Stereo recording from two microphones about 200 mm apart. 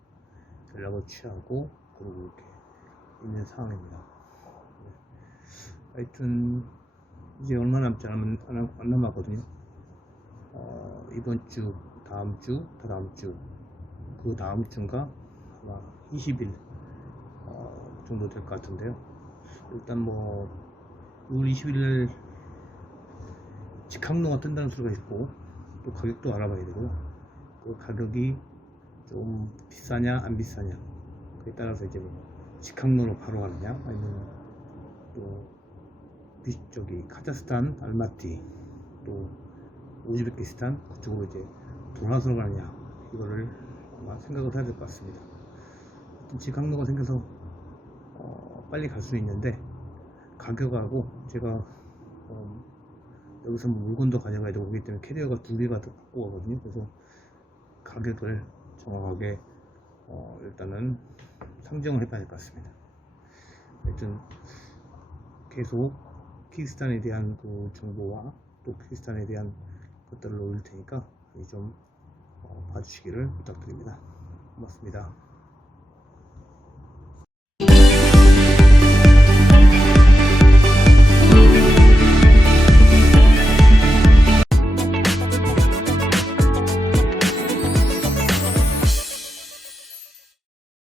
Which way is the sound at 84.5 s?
Centre (ahead or behind).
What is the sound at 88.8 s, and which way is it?
Music, centre (ahead or behind).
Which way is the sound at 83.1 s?
Centre (ahead or behind).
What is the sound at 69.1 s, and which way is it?
Speech, centre (ahead or behind).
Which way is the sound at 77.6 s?
Centre (ahead or behind).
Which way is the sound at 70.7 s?
Centre (ahead or behind).